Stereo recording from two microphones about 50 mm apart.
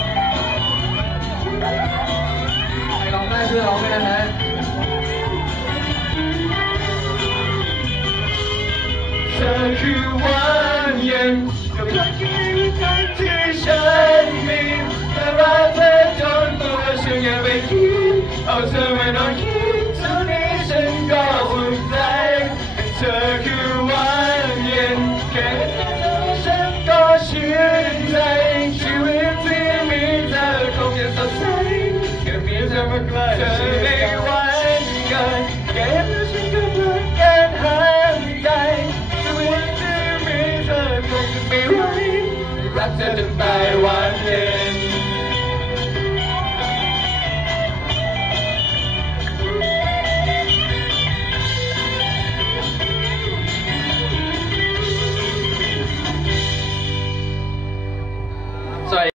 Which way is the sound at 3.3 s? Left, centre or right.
Left.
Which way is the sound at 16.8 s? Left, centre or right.
Centre.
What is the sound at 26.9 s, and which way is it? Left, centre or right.
Music, left.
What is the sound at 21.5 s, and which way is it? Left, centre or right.
Music, left.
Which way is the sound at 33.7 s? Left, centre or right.
Centre.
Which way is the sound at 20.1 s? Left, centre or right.
Centre.